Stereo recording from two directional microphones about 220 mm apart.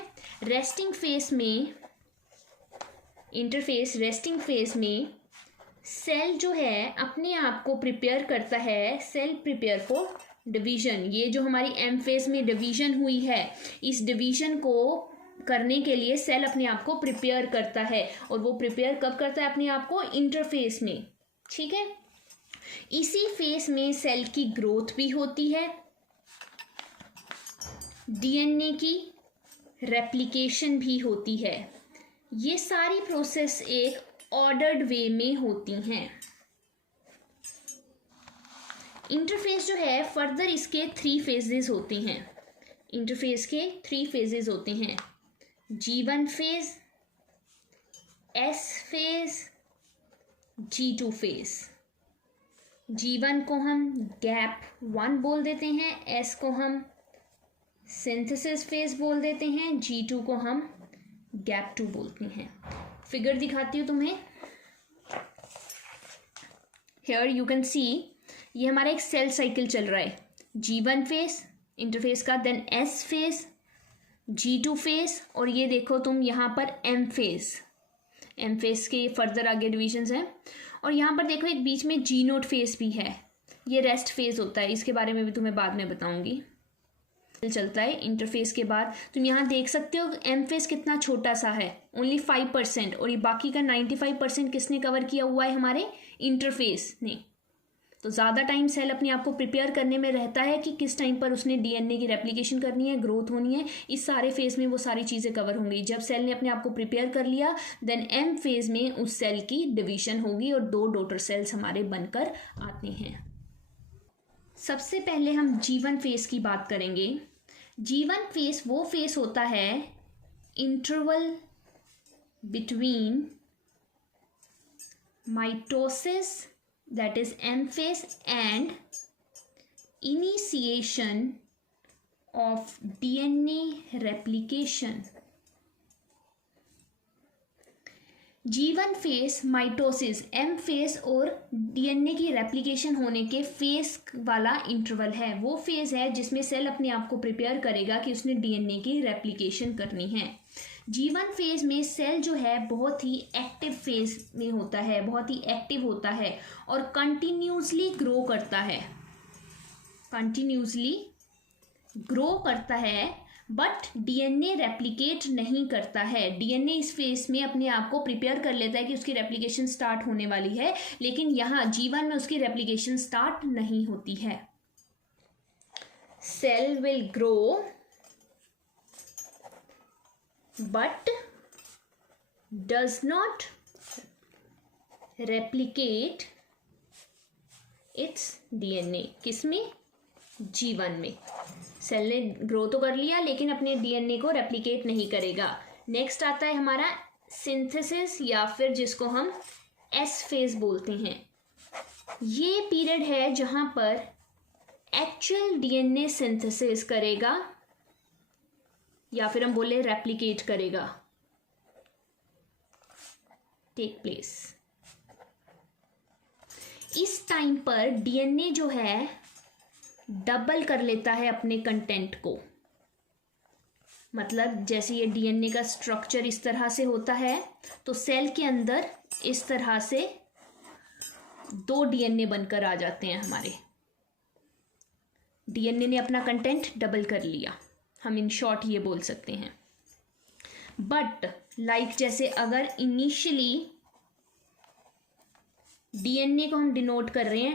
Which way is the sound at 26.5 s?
20° left (ahead or behind).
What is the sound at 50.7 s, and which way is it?
A woman's voice, 45° left (ahead or behind).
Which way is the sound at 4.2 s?
45° left (ahead or behind).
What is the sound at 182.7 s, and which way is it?
A woman's voice, 45° left (ahead or behind).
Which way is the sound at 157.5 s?
40° left (ahead or behind).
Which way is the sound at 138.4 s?
40° left (ahead or behind).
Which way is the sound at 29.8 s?
50° left (ahead or behind).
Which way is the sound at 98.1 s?
45° left (ahead or behind).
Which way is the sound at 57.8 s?
45° left (ahead or behind).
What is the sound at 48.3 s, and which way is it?
A woman's voice, 50° left (ahead or behind).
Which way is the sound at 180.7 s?
45° left (ahead or behind).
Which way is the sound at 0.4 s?
50° left (ahead or behind).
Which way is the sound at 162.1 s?
40° left (ahead or behind).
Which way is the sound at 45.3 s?
45° left (ahead or behind).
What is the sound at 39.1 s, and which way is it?
A woman's voice, 50° left (ahead or behind).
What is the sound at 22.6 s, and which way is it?
A woman's voice, 40° left (ahead or behind).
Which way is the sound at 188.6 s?
45° left (ahead or behind).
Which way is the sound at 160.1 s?
40° left (ahead or behind).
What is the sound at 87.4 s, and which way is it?
A woman's voice, 45° left (ahead or behind).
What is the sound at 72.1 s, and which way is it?
A woman's voice, 40° left (ahead or behind).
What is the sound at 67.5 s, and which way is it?
A woman's voice, 40° left (ahead or behind).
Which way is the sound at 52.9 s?
45° left (ahead or behind).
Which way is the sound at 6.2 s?
45° left (ahead or behind).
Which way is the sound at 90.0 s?
40° left (ahead or behind).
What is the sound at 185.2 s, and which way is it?
A woman's voice, 45° left (ahead or behind).